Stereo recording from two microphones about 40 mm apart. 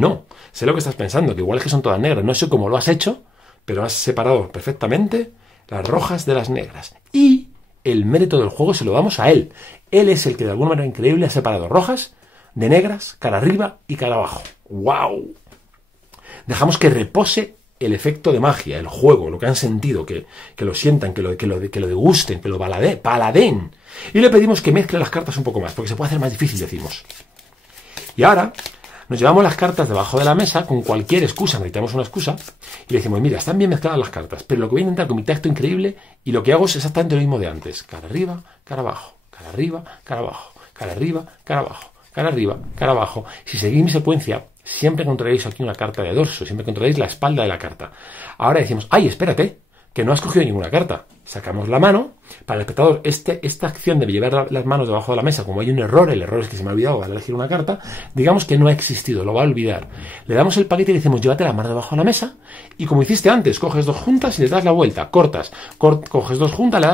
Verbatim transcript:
No, sé lo que estás pensando, que igual es que son todas negras. No sé cómo lo has hecho, pero has separado perfectamente las rojas de las negras. Y el mérito del juego se lo damos a él. Él es el que de alguna manera increíble ha separado rojas de negras, cara arriba y cara abajo. ¡Wow! Dejamos que repose el efecto de magia, el juego, lo que han sentido, que, que lo sientan, que lo, que, lo, que lo degusten, que lo baladeen, paladeen. Y le pedimos que mezcle las cartas un poco más, porque se puede hacer más difícil, decimos. Y ahora nos llevamos las cartas debajo de la mesa con cualquier excusa, necesitamos una excusa, y le decimos, mira, están bien mezcladas las cartas, pero lo que voy a intentar con mi tacto increíble, y lo que hago es exactamente lo mismo de antes. Cara arriba, cara abajo, cara arriba, cara abajo, cara arriba, cara abajo, cara arriba, cara abajo. Si seguís mi secuencia, siempre encontraréis aquí una carta de dorso, siempre encontraréis la espalda de la carta. Ahora decimos, ¡ay, espérate! Que no has cogido ninguna carta. Sacamos la mano. Para el espectador, este, esta acción de llevar la, las manos debajo de la mesa, como hay un error, el error es que se me ha olvidado de elegir una carta, digamos que no ha existido, lo va a olvidar. Le damos el paquete y le decimos, llévate la mano debajo de la mesa, y como hiciste antes, coges dos juntas y le das la vuelta, cortas, cort, coges dos juntas, le das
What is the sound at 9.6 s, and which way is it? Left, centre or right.
Speech, right.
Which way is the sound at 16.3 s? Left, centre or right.
Right.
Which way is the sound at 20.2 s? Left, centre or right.
Right.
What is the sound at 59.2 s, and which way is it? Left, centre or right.
Speech, right.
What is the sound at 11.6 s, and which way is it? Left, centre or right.
Speech, right.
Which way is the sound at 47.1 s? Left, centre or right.
Right.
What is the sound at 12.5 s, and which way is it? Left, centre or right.
Speech, right.